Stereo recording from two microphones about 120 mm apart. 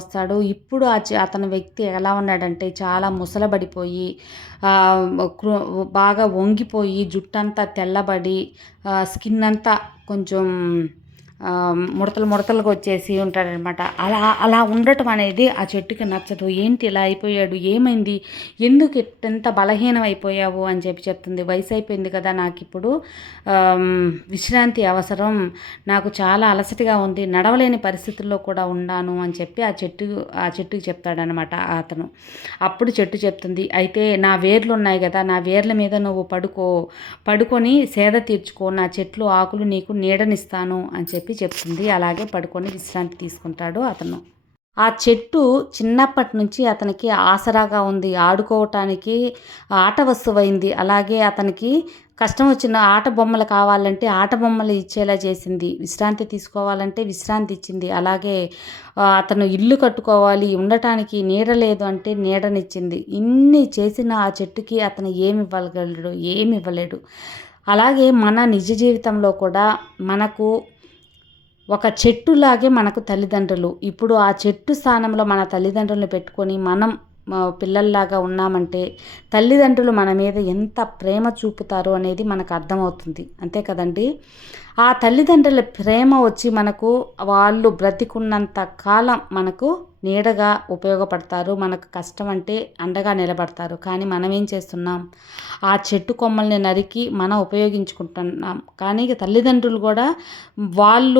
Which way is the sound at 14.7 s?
5° left (ahead or behind).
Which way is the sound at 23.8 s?
30° left (ahead or behind).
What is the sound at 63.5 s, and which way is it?
A woman's voice, 25° left (ahead or behind).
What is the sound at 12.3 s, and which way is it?
A woman's voice, 25° left (ahead or behind).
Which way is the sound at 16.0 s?
60° left (ahead or behind).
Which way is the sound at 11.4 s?
40° left (ahead or behind).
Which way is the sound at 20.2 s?
55° left (ahead or behind).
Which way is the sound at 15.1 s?
25° left (ahead or behind).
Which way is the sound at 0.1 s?
40° left (ahead or behind).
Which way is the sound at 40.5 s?
40° left (ahead or behind).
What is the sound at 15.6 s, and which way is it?
Speech, 45° left (ahead or behind).